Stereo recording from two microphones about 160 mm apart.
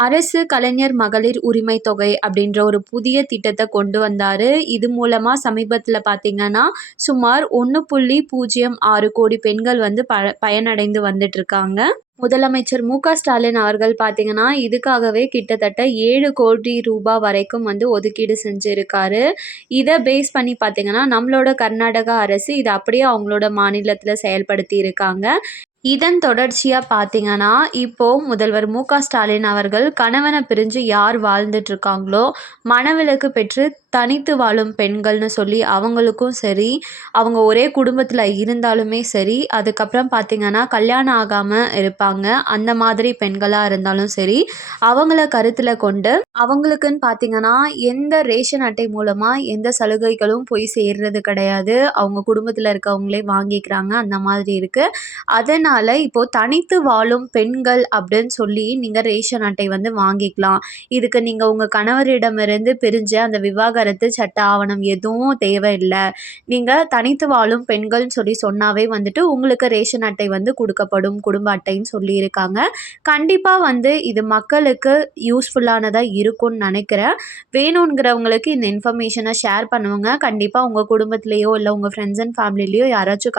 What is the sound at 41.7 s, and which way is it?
A woman's voice, 15° right (ahead or behind).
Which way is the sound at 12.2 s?
15° right (ahead or behind).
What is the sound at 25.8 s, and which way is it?
Speech, 25° right (ahead or behind).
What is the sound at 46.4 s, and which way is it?
A woman's voice, 30° right (ahead or behind).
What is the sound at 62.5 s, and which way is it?
Speech, 10° right (ahead or behind).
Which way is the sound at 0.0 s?
20° right (ahead or behind).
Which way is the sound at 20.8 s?
10° right (ahead or behind).